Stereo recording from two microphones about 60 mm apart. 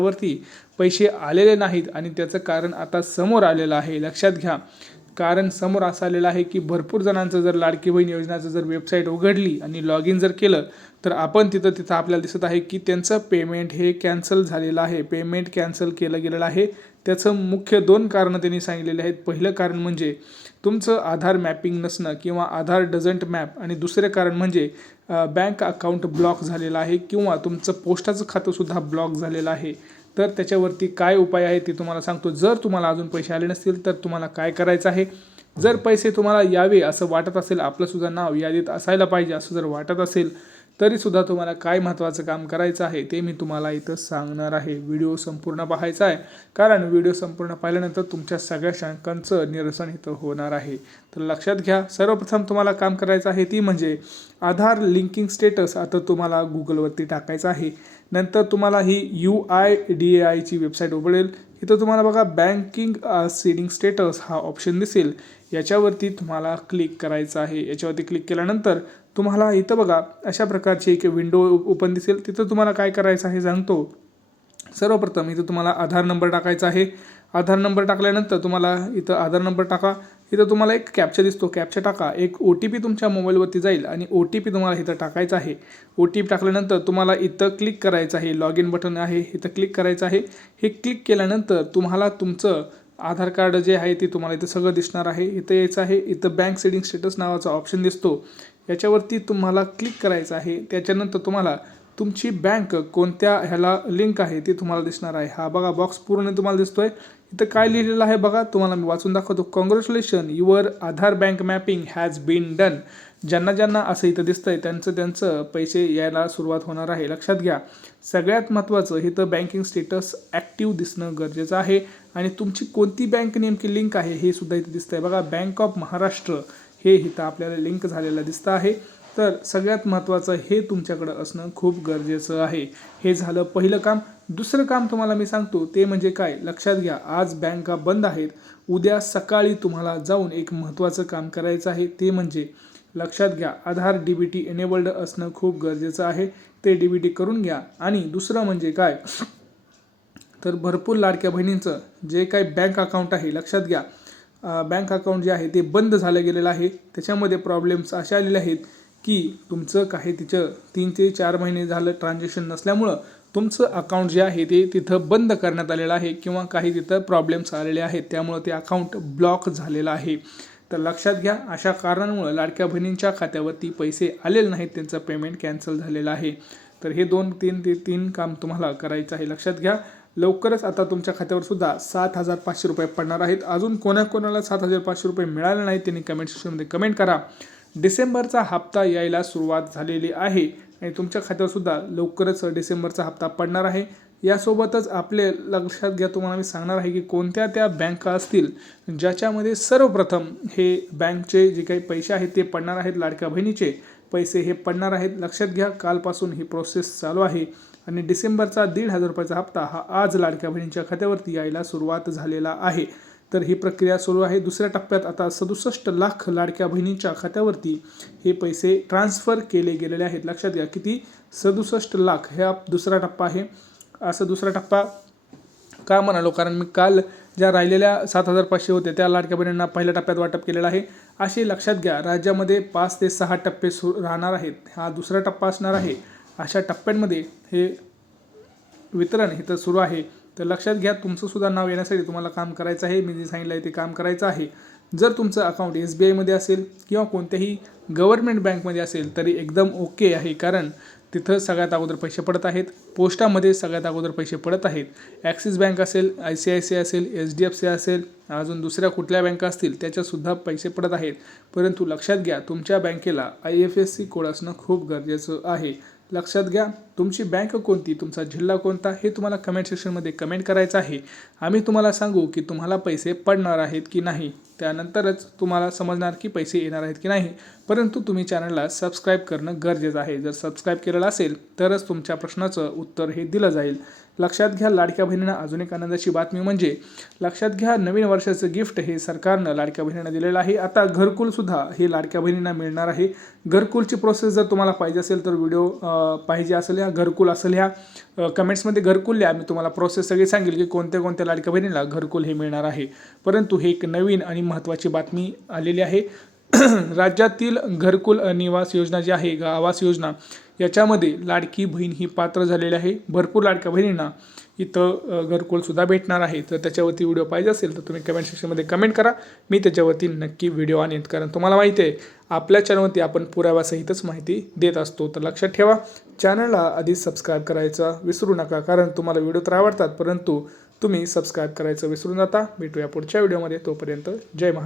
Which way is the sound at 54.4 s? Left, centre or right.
Left.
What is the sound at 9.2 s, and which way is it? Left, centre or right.
A man's voice, right.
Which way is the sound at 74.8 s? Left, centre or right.
Left.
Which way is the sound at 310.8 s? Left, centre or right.
Centre.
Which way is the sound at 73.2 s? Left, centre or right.
Left.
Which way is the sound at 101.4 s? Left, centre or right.
Left.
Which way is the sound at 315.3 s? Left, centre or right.
Right.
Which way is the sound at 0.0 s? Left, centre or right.
Centre.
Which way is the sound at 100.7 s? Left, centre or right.
Left.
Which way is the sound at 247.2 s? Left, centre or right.
Left.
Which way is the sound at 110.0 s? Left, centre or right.
Left.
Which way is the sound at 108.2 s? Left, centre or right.
Left.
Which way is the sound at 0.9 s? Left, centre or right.
Centre.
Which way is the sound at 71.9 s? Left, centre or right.
Left.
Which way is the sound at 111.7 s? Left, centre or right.
Centre.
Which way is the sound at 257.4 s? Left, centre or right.
Left.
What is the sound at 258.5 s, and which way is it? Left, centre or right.
Speech, centre.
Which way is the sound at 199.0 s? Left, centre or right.
Centre.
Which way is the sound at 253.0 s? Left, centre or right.
Centre.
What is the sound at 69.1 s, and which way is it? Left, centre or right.
Speech, left.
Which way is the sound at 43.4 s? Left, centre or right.
Right.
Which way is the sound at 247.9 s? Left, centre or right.
Centre.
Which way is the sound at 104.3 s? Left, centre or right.
Left.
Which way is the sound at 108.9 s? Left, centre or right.
Left.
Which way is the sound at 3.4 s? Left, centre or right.
Centre.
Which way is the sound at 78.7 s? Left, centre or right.
Left.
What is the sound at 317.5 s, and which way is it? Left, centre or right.
Speech, centre.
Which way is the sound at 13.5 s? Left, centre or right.
Left.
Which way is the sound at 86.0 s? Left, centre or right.
Centre.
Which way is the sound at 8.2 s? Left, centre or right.
Right.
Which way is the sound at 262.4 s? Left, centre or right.
Centre.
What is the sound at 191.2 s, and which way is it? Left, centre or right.
Speech, left.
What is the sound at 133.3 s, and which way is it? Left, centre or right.
Speech, left.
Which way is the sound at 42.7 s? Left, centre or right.
Centre.